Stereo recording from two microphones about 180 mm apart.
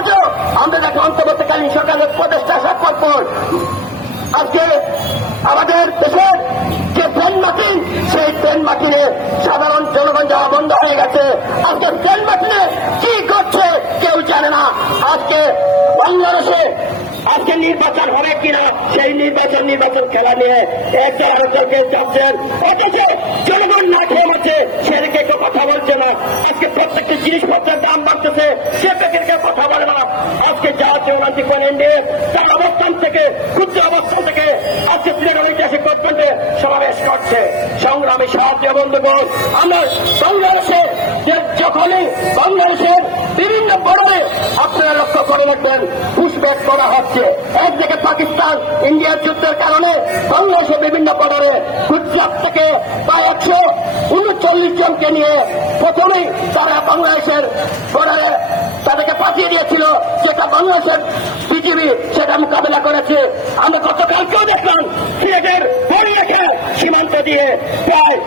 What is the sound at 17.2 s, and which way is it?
A man's voice, 40° right (ahead or behind).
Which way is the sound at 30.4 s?
40° right (ahead or behind).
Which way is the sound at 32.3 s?
40° right (ahead or behind).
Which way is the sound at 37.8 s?
35° right (ahead or behind).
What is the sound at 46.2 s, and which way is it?
A man's voice, 30° right (ahead or behind).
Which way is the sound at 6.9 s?
25° right (ahead or behind).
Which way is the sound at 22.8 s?
40° right (ahead or behind).